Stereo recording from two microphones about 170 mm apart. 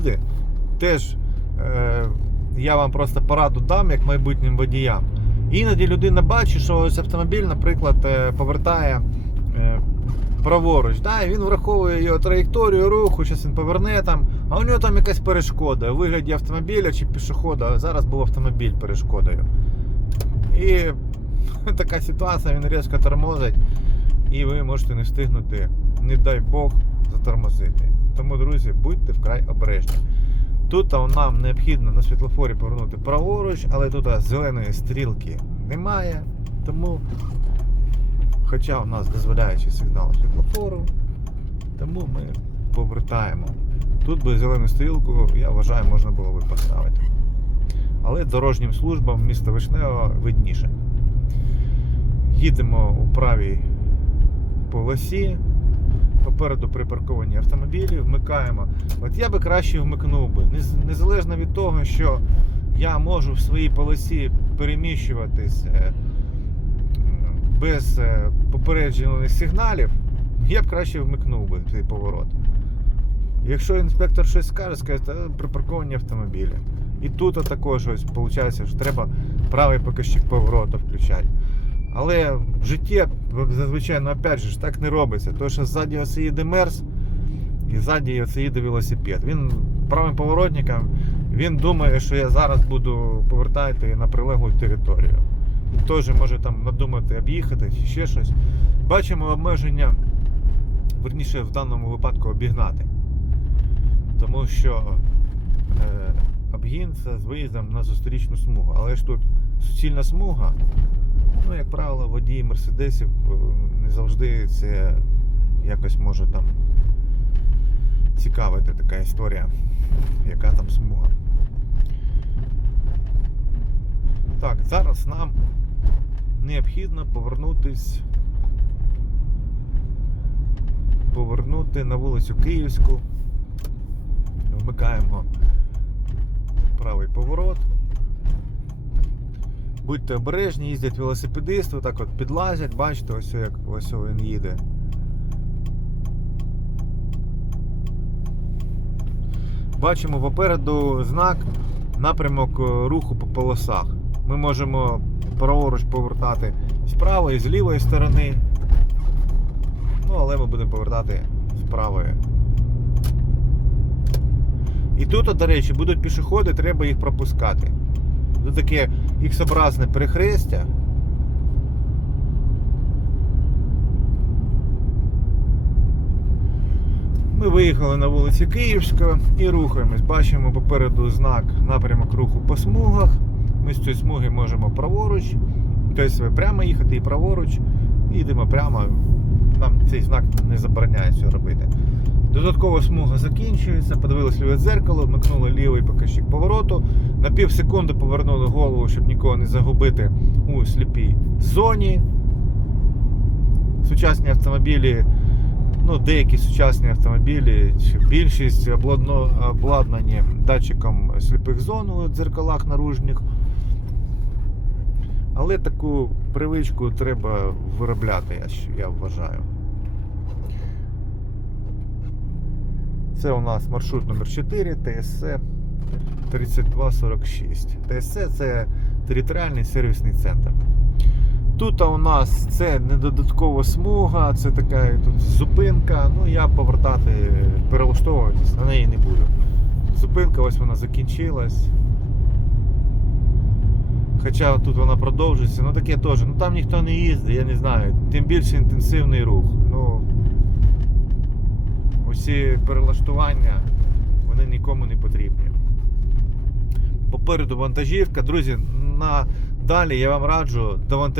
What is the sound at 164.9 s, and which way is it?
Speech, 45° right (ahead or behind).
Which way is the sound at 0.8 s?
40° right (ahead or behind).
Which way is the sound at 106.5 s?
40° right (ahead or behind).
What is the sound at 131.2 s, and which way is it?
Speech, 45° right (ahead or behind).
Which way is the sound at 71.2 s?
40° right (ahead or behind).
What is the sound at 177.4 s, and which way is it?
Speech, 45° right (ahead or behind).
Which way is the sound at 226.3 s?
45° right (ahead or behind).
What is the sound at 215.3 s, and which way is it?
Speech, 40° right (ahead or behind).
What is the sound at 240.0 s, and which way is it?
Speech, 40° right (ahead or behind).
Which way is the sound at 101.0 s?
40° right (ahead or behind).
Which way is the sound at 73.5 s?
40° right (ahead or behind).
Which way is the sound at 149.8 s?
35° right (ahead or behind).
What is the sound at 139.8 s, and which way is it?
Speech, 30° right (ahead or behind).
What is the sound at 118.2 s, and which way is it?
Speech, 40° right (ahead or behind).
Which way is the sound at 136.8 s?
40° right (ahead or behind).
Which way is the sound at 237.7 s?
45° right (ahead or behind).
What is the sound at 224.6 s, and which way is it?
Speech, 15° right (ahead or behind).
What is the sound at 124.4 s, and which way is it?
Speech, 40° right (ahead or behind).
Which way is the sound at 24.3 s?
35° right (ahead or behind).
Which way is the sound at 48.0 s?
40° right (ahead or behind).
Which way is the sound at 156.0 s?
40° right (ahead or behind).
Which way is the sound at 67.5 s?
40° right (ahead or behind).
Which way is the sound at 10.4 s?
35° right (ahead or behind).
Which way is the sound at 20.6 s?
35° right (ahead or behind).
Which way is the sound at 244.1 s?
40° right (ahead or behind).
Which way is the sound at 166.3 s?
40° right (ahead or behind).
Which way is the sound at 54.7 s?
40° right (ahead or behind).